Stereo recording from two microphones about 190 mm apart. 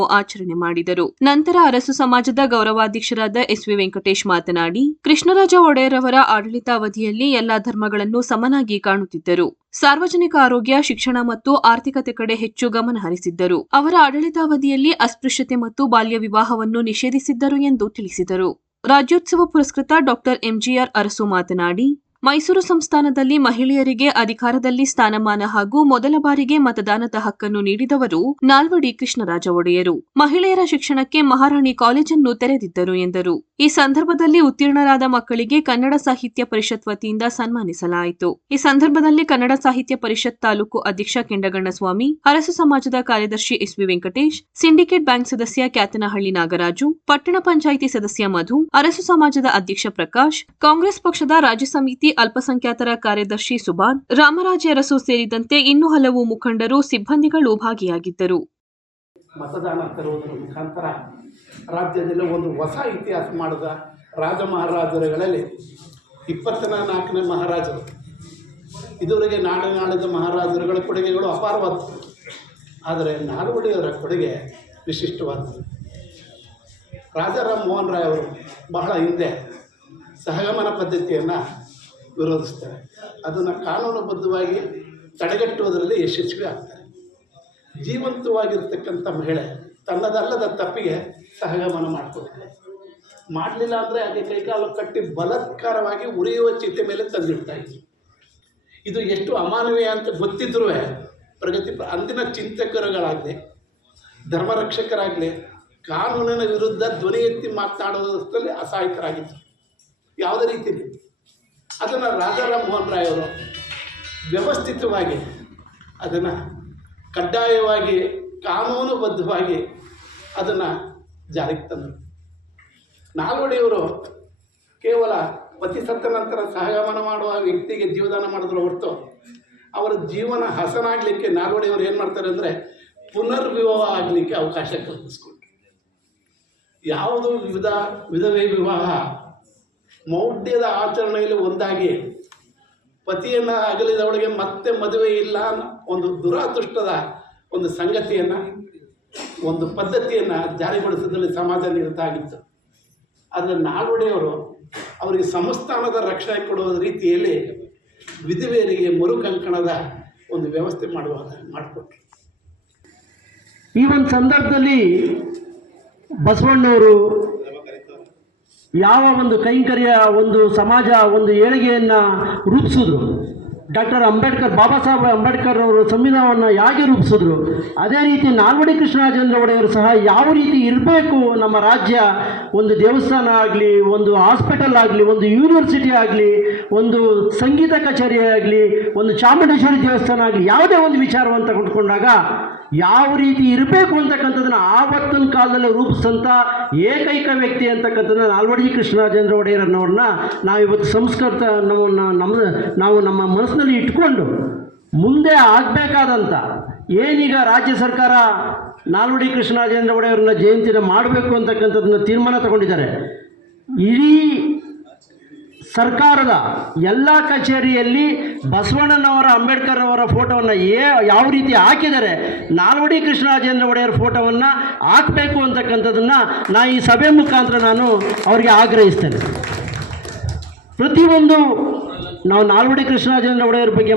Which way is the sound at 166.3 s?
50° right (ahead or behind).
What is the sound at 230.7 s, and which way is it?
A man's voice, 50° right (ahead or behind).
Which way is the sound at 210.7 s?
55° right (ahead or behind).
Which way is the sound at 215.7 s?
55° right (ahead or behind).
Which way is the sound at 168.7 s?
60° right (ahead or behind).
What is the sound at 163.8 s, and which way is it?
A man's voice, 55° right (ahead or behind).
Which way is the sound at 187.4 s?
55° right (ahead or behind).